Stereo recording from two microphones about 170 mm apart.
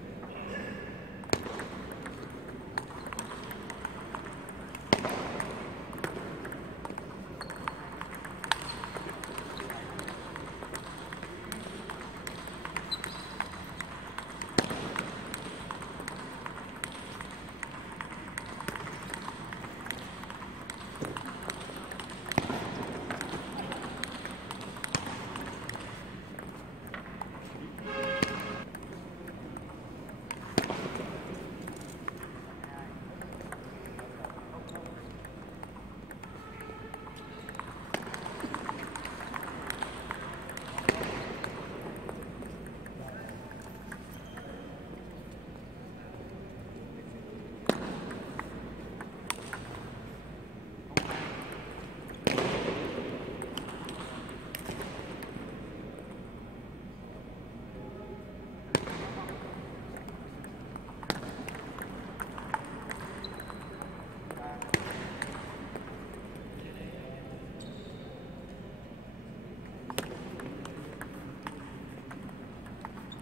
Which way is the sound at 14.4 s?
60° left (ahead or behind).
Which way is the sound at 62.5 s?
10° right (ahead or behind).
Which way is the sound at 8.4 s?
15° right (ahead or behind).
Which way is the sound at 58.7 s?
60° left (ahead or behind).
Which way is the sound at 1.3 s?
60° left (ahead or behind).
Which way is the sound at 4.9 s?
55° left (ahead or behind).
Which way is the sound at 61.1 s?
10° right (ahead or behind).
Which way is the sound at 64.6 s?
60° left (ahead or behind).